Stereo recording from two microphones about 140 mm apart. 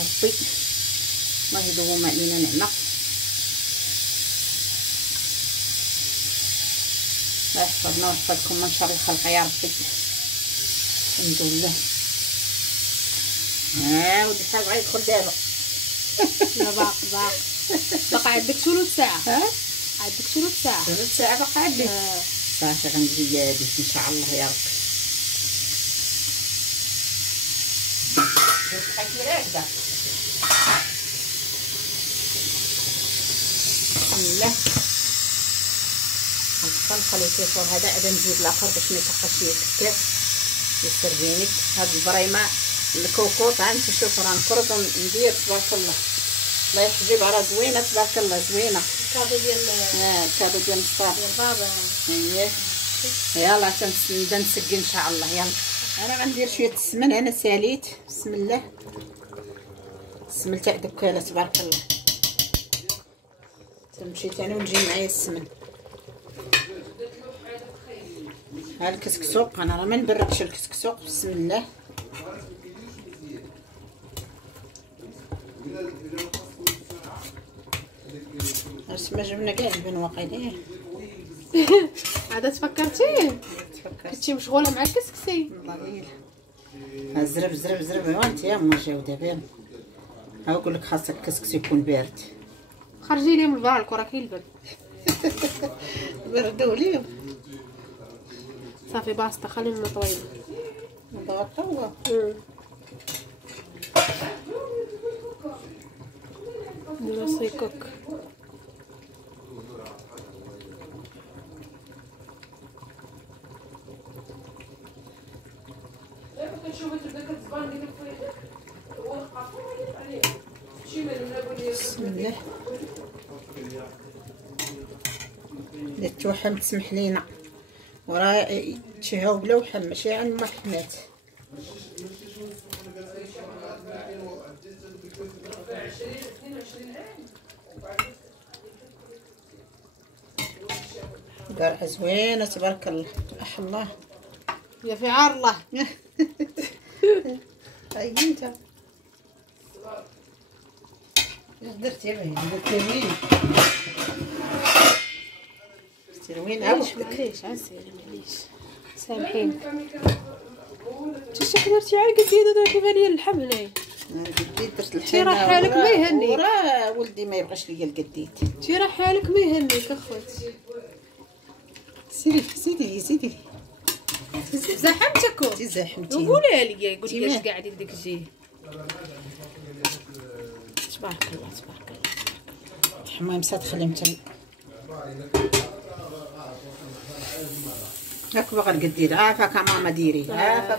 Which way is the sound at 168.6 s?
30° left (ahead or behind).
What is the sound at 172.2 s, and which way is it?
A woman's voice, 45° right (ahead or behind).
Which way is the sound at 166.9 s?
60° right (ahead or behind).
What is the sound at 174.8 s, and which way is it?
Speech, 25° left (ahead or behind).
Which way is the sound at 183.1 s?
55° right (ahead or behind).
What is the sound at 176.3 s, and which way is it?
A woman's voice, 50° left (ahead or behind).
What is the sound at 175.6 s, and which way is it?
Speech, 85° right.